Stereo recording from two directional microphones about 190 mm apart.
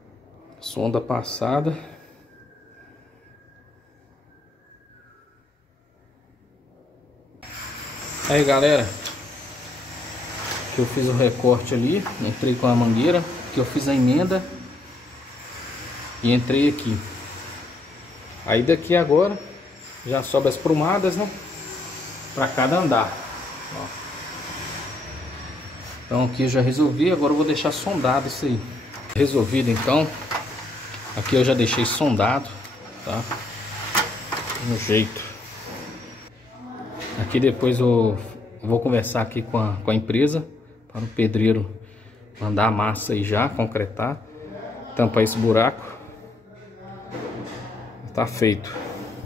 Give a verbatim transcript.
Sonda passada. Aí, galera, que eu fiz o recorte ali, entrei com a mangueira, que eu fiz a emenda e entrei aqui. Aí daqui agora já sobe as prumadas, né, para cada andar. Ó. Então aqui eu já resolvi, agora eu vou deixar sondado isso aí. Resolvido então. Aqui eu já deixei sondado, tá? No jeito. Aqui depois eu vou conversar aqui com a, com a empresa para o pedreiro mandar a massa aí já, concretar, tampar esse buraco. Tá feito.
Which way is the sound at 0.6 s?
5° left (ahead or behind).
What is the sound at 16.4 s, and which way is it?
Speech, 10° left (ahead or behind).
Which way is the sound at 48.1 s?
15° left (ahead or behind).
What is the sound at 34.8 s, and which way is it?
Speech, 10° left (ahead or behind).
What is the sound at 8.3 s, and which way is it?
Speech, centre (ahead or behind).